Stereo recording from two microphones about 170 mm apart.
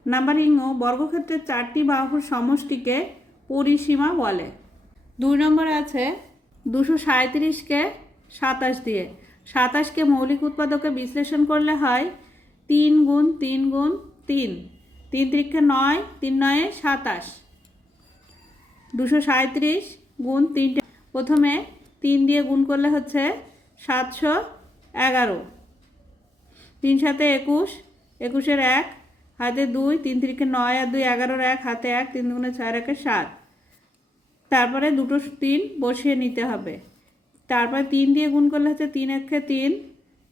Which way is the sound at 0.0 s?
15° left (ahead or behind).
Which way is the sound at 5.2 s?
Centre (ahead or behind).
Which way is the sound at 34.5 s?
10° left (ahead or behind).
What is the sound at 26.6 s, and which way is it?
A woman's voice, 10° left (ahead or behind).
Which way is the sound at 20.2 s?
10° left (ahead or behind).